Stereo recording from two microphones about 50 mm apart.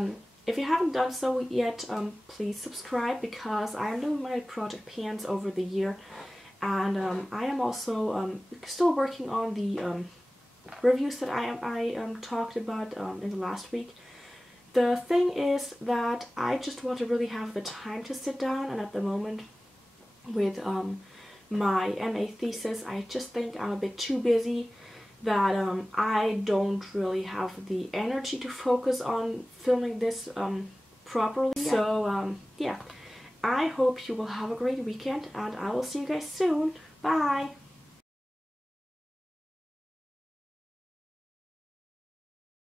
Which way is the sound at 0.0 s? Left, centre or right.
Centre.